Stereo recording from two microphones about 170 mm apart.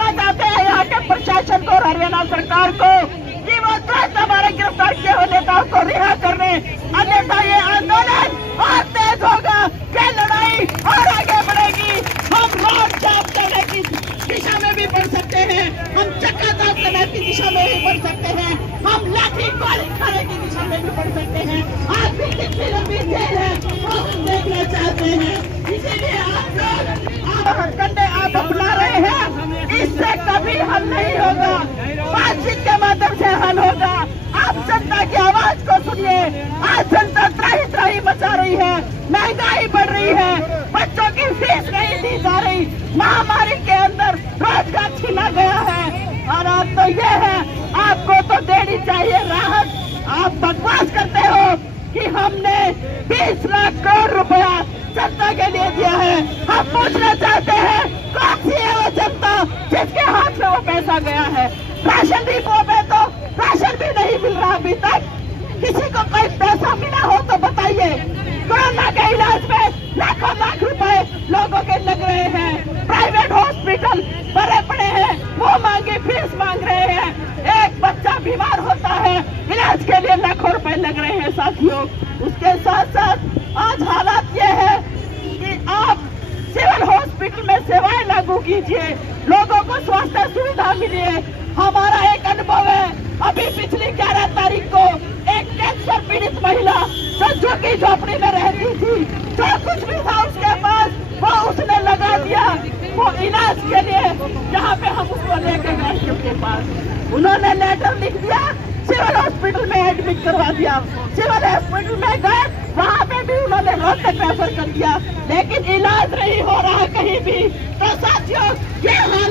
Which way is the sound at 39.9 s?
15° right (ahead or behind).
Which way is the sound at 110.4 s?
15° right (ahead or behind).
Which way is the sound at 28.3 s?
15° right (ahead or behind).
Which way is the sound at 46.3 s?
20° right (ahead or behind).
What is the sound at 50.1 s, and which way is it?
Vehicle, 15° right (ahead or behind).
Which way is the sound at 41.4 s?
15° right (ahead or behind).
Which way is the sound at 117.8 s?
55° right (ahead or behind).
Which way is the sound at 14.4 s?
65° right (ahead or behind).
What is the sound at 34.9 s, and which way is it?
Vehicle, 15° right (ahead or behind).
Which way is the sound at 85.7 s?
10° right (ahead or behind).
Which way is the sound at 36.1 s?
15° right (ahead or behind).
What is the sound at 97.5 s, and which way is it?
Speech, 15° right (ahead or behind).